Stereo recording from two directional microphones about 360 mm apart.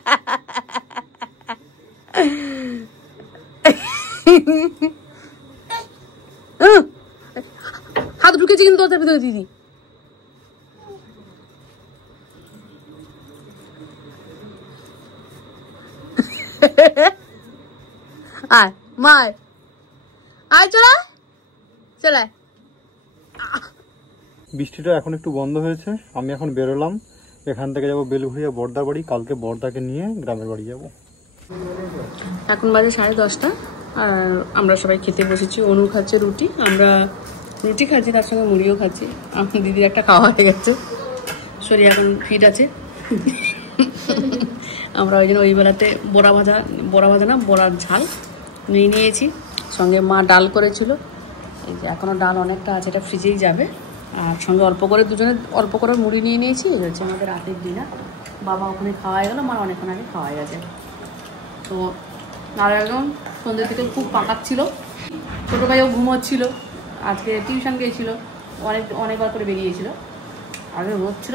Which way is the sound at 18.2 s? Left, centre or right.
Centre.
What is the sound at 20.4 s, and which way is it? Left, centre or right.
Speech, centre.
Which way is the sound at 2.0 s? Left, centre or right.
Centre.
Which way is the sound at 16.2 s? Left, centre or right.
Centre.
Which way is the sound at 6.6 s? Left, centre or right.
Centre.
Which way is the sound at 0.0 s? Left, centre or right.
Centre.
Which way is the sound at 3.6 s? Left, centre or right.
Centre.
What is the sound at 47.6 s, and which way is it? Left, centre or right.
Speech, centre.